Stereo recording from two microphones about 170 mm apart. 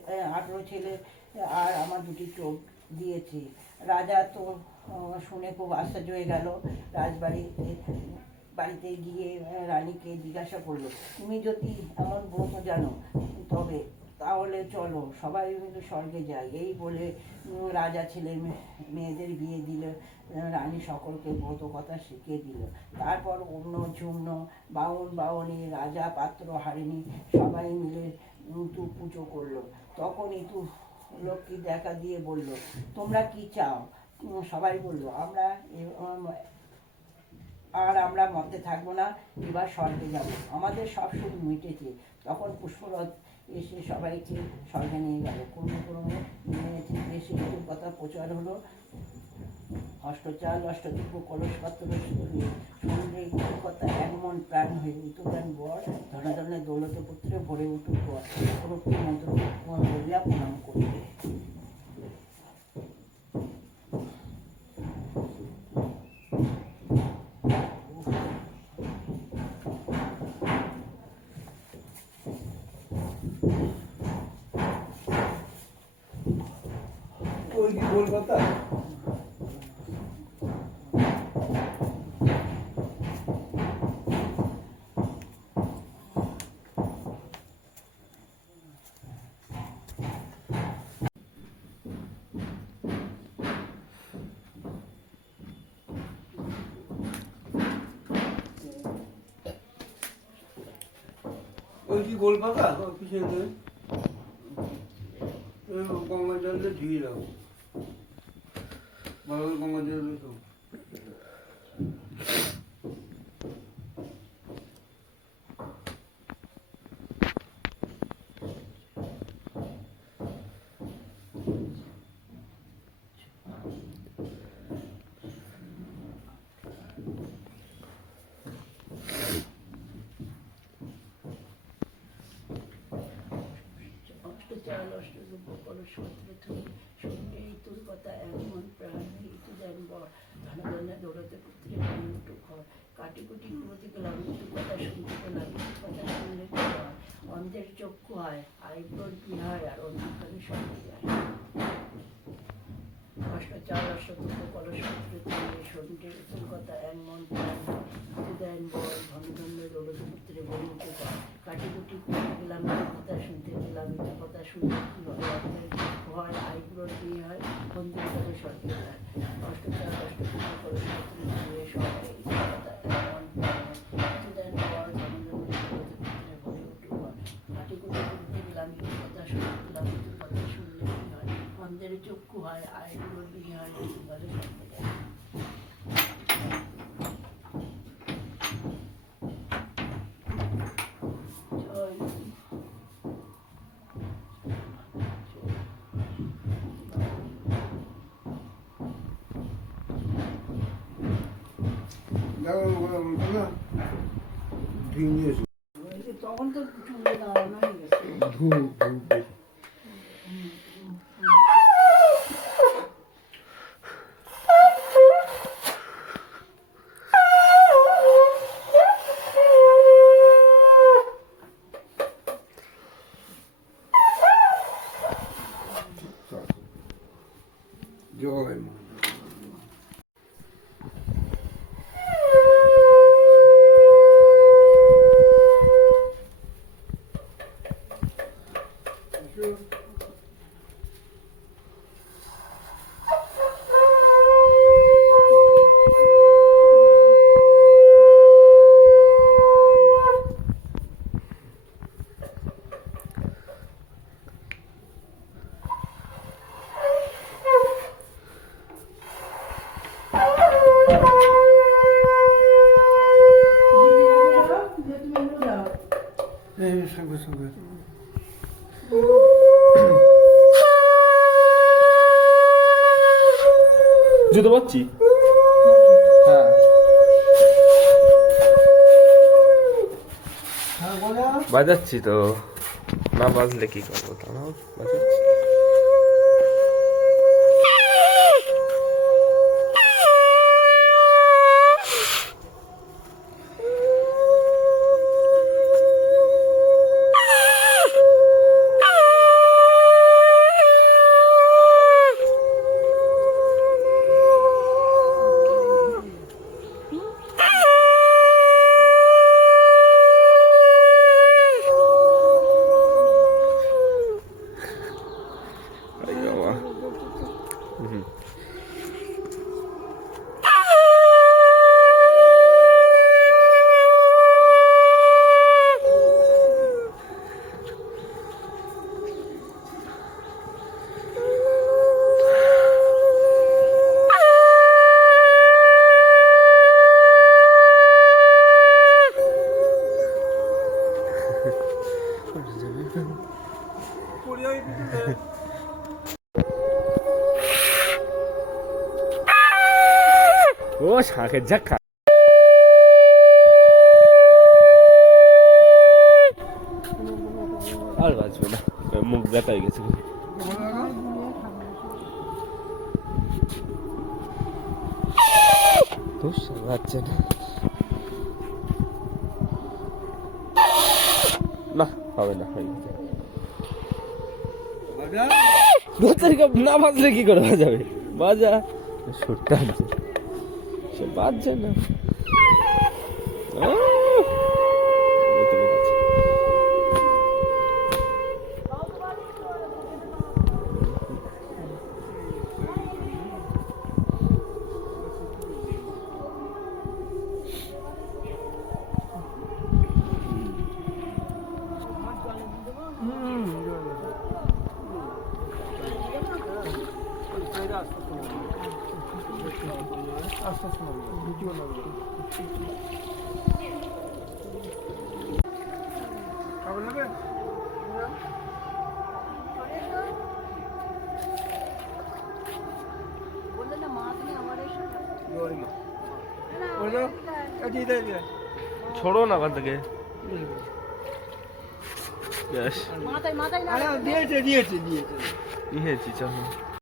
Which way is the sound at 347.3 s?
5° right (ahead or behind).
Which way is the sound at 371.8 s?
30° right (ahead or behind).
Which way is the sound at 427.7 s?
35° right (ahead or behind).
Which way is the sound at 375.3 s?
40° right (ahead or behind).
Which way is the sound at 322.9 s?
90° right.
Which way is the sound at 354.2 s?
25° right (ahead or behind).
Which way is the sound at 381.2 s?
30° right (ahead or behind).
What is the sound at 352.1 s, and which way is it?
Wind instrument, 35° right (ahead or behind).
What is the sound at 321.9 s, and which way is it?
Shofar, 35° right (ahead or behind).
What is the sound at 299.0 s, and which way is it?
Music, 40° right (ahead or behind).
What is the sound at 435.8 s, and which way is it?
Speech, 5° left (ahead or behind).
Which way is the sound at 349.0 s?
10° right (ahead or behind).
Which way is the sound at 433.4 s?
15° right (ahead or behind).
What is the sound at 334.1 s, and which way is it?
Wind instrument, 25° right (ahead or behind).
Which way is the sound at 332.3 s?
25° right (ahead or behind).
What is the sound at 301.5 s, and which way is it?
Dog, centre (ahead or behind).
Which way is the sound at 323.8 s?
25° right (ahead or behind).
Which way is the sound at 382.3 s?
55° right (ahead or behind).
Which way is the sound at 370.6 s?
35° right (ahead or behind).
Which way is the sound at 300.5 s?
60° right (ahead or behind).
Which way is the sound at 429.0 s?
Centre (ahead or behind).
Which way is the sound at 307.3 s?
45° right (ahead or behind).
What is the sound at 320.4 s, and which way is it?
Dog, 35° right (ahead or behind).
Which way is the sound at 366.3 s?
25° right (ahead or behind).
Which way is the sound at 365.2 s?
35° right (ahead or behind).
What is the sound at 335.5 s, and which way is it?
Shofar, 30° right (ahead or behind).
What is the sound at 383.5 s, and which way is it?
Howl, 45° right (ahead or behind).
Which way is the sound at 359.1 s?
40° right (ahead or behind).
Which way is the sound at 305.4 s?
50° right (ahead or behind).